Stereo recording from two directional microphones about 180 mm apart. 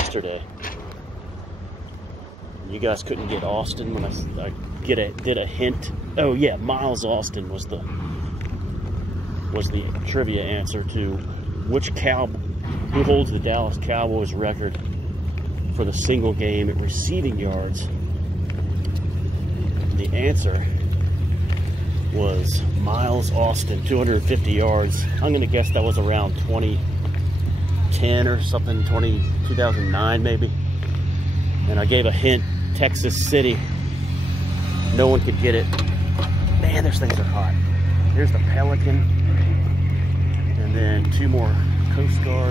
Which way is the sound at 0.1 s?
35° right (ahead or behind).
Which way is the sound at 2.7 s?
35° right (ahead or behind).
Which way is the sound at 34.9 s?
25° right (ahead or behind).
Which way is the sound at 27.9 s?
30° right (ahead or behind).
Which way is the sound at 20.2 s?
45° right (ahead or behind).